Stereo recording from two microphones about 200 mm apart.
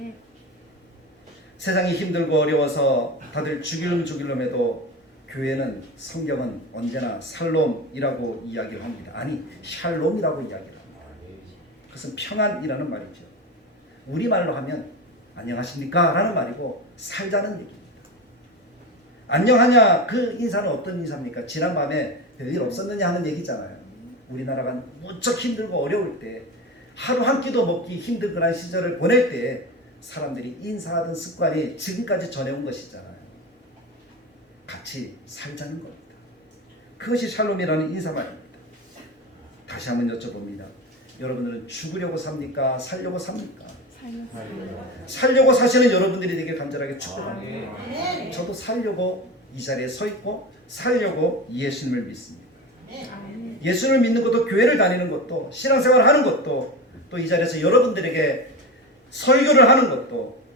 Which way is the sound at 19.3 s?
55° left (ahead or behind).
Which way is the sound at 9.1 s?
60° left (ahead or behind).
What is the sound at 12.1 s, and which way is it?
A man's voice, 60° left (ahead or behind).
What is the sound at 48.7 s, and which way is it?
A man's voice, 65° left (ahead or behind).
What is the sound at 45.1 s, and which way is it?
A man's voice, 65° left (ahead or behind).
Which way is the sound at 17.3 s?
60° left (ahead or behind).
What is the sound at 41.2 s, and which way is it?
A man's voice, 60° left (ahead or behind).